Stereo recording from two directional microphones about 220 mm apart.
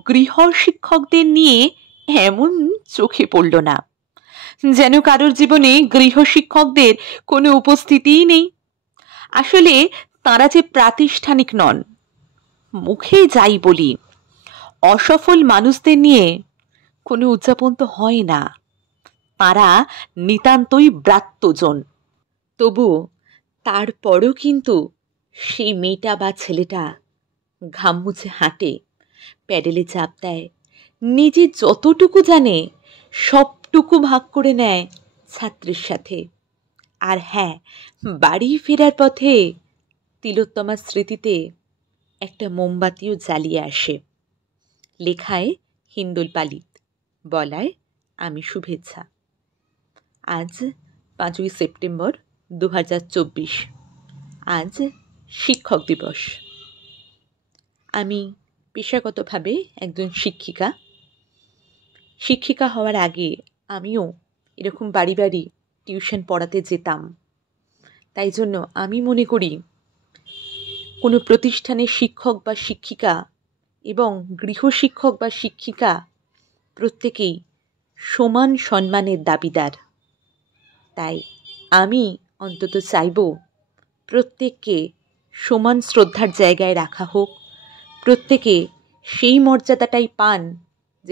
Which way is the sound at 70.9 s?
25° right (ahead or behind).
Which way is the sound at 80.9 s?
20° right (ahead or behind).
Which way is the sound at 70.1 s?
25° right (ahead or behind).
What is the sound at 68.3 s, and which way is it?
A woman's voice, 15° right (ahead or behind).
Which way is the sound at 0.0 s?
45° right (ahead or behind).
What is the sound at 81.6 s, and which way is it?
A woman's voice, 20° right (ahead or behind).